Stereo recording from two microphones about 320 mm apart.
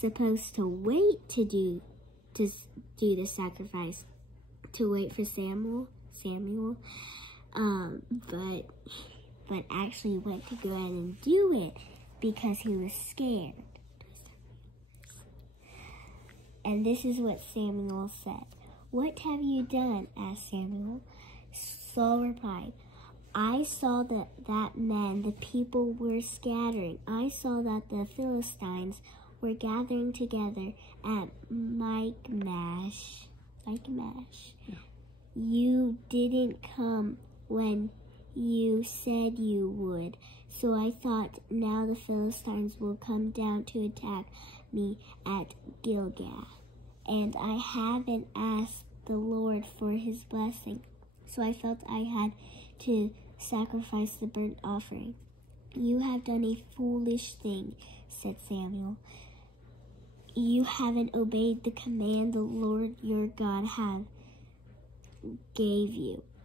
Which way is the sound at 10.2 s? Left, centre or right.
Centre.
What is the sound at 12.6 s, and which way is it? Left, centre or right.
A woman's voice, right.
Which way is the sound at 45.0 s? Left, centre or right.
Centre.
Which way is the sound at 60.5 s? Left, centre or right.
Centre.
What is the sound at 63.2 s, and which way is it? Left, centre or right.
Speech, centre.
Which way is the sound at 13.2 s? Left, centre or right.
Right.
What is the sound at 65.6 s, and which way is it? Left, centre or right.
Speech, centre.